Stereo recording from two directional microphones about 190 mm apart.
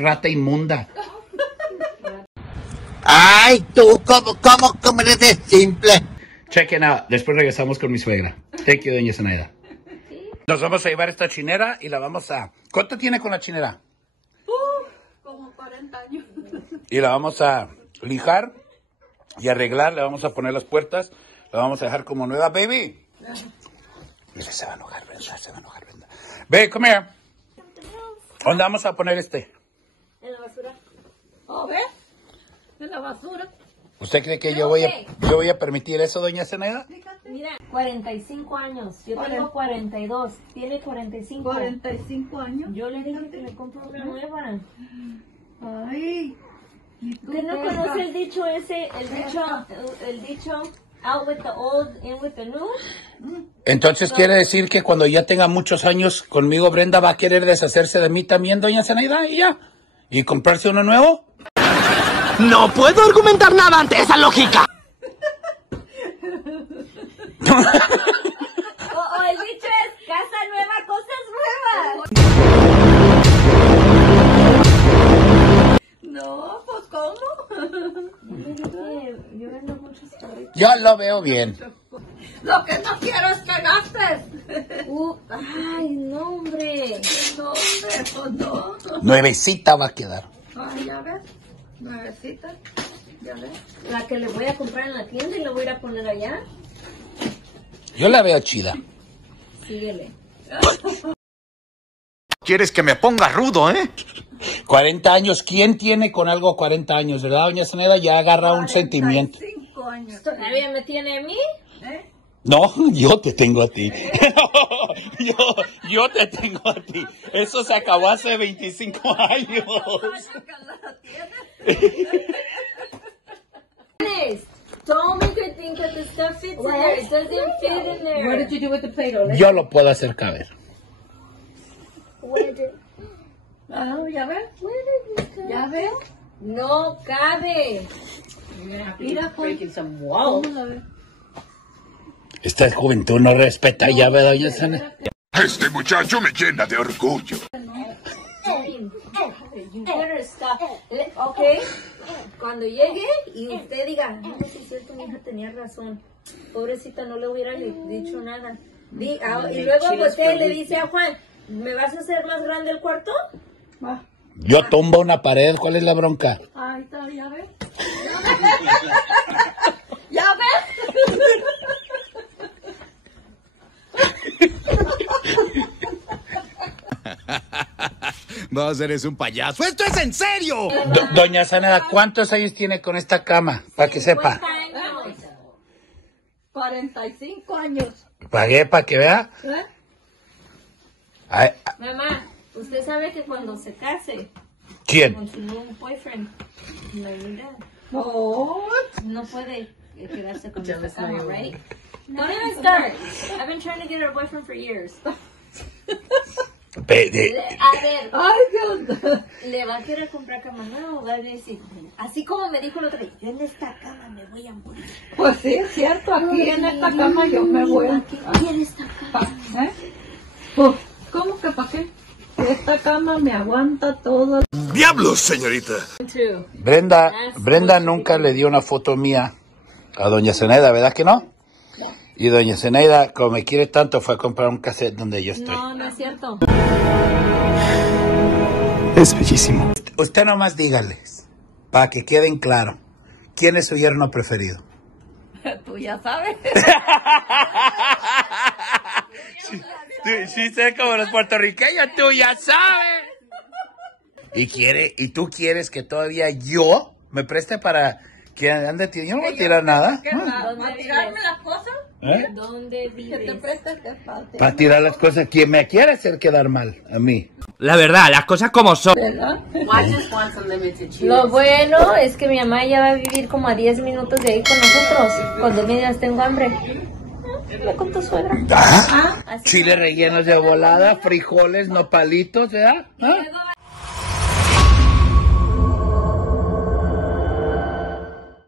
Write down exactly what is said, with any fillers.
Rata inmunda. Ay, tú, ¿cómo, cómo, cómo eres simple? Chequen out. Después regresamos con mi suegra. Thank you, doña Zenaida. Nos vamos a llevar esta chinera y la vamos a... ¿Cuánto tiene con la chinera? Uh, como cuarenta años. Y la vamos a lijar y arreglar. Le vamos a poner las puertas. La vamos a dejar como nueva, baby. Mira, se va a enojar, Brenda. Se va a enojar, Brenda. Baby, come here. ¿Dónde vamos a poner este? En la basura. ¿Oh, ves? En la basura. ¿Usted cree que yo voy, a, yo voy a permitir eso, doña Zenaida? Mira, cuarenta y cinco años. Yo tengo cuarenta y dos. Tiene cuarenta y cinco. cuarenta y cinco años. Yo le dije que le compro una nueva. Ay. ¿Usted no conoce el dicho ese? El dicho, el dicho, out with the old, in with the new. Entonces so, quiere decir que cuando ya tenga muchos años conmigo, Brenda va a querer deshacerse de mí también, doña Zenaida, y ya. ¿Y comprarse uno nuevo? No puedo argumentar nada ante esa lógica. o, o el dicho es, casa nueva, cosas nuevas. No, pues ¿cómo? Yo vendo muchos carritos. Yo lo veo bien. Lo que no quiero es que gastes. Uh, ay, no, hombre. No, hombre, pues no. Nuevecita va a quedar. Ay, ya ves. Nuevecita, ya ves. La que le voy a comprar en la tienda y la voy a ir a poner allá. Yo la veo chida. Síguele. Quieres que me ponga rudo, ¿eh? cuarenta años. ¿Quién tiene con algo cuarenta años, verdad, doña Zenaida? Ya agarra un sentimiento. cuarenta y cinco años. ¿Todavía me tiene a mí? ¿Eh? No, yo te tengo a ti. yo, yo te tengo a ti. Eso se acabó hace veinticinco años. Don't make her think that the stuff fits in there. It doesn't fit in there. What did you do with the Play-Doh? Yo lo puedo hacer caber. Where did... Oh, ¿ya ves? Where did this go? ¿Ya ves? No cabe. You're gonna have to be breaking some walls. Esta juventud no respeta no, ya, ¿verdad, doña Zenaida? Este muchacho me llena de orgullo. You better stop. Ok, cuando llegue y usted diga, no, si es cierto, mi hija tenía razón. Pobrecita, no le hubiera dicho nada. Di, ah, y luego usted le dice a Juan, ¿me vas a hacer más grande el cuarto? Yo tumbo una pared, ¿cuál es la bronca? Ahí está, ya ves. ¿Ya ves? Vos eres un payaso. ¡Esto es en serio! Do Doña Zenaida, ¿cuántos años tiene con esta cama? Para que sepa. cuarenta y cinco años. Pagué para que vea. ¿Eh? Ay. Mamá, usted sabe que cuando se case. ¿Quién? Con su nuevo boyfriend. La vida. No. No puede quedarse con esta cama, right? Don't even start. I've been trying to get her a boyfriend for years. Pe de, a ver, ay, Dios. Le va a querer comprar cama nueva, va a decir, así como me dijo el otro día, yo en esta cama me voy a morir. Pues sí, es cierto, aquí ay, en esta cama yo me voy a morir. en esta cama? ¿Eh? Pues, ¿cómo que para qué? Esta cama me aguanta todo. ¡Diablos, señorita! Brenda, Brenda nunca le dio una foto mía a doña Zenaida, ¿verdad que no? Y doña Zenaida, como me quiere tanto, fue a comprar un cassette donde yo estoy. No, no es cierto. Es bellísimo. Usted nomás dígales, para que queden claro, ¿quién es su yerno preferido? Tú ya sabes. Sí, sé como los puertorriqueños, tú ya sabes. Y quiere, y tú quieres que todavía yo me preste para que ande, yo no voy a tirar nada. ¿Para tirarme las cosas? ¿Eh? ¿Dónde vives? Que te prestes para tirar las cosas. ¿Quién me quiere hacer quedar mal? A mí. La verdad, las cosas como son. Lo bueno es que mi mamá ya va a vivir como a diez minutos de ahí con nosotros. Cuando me digas tengo hambre, le con tu suegra. ¿Ah? ¿Ah? Chile rellenos de volada, frijoles, nopalitos, ¿verdad? ¿Ah?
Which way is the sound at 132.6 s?
50° left (ahead or behind).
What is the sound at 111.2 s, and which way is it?
A woman's voice, 30° left (ahead or behind).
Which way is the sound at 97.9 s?
30° left (ahead or behind).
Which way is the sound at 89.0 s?
20° left (ahead or behind).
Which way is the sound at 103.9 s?
35° left (ahead or behind).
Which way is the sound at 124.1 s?
55° left (ahead or behind).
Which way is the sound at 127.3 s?
55° left (ahead or behind).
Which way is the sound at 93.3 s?
55° left (ahead or behind).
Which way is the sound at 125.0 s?
55° left (ahead or behind).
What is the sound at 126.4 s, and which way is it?
A woman's voice, 30° left (ahead or behind).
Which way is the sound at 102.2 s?
Centre (ahead or behind).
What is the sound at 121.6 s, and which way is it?
Laughter, 35° left (ahead or behind).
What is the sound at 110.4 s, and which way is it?
Speech, 25° left (ahead or behind).